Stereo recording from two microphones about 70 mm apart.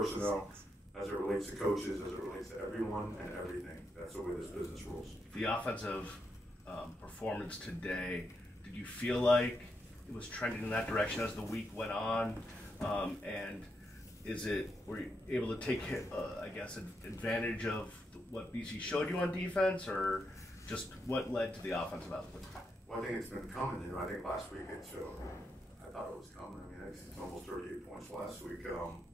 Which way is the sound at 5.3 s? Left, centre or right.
Centre.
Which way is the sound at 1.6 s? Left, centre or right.
Centre.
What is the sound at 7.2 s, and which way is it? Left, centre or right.
Speech, centre.